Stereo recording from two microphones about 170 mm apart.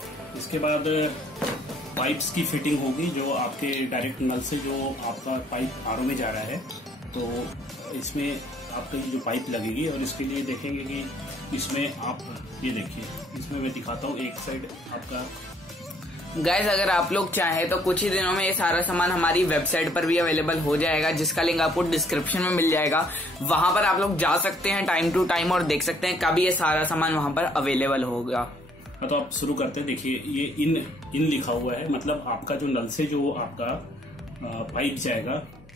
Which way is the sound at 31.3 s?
45° left (ahead or behind).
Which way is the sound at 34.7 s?
45° left (ahead or behind).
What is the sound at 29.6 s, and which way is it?
Speech, 45° left (ahead or behind).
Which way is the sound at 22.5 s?
15° left (ahead or behind).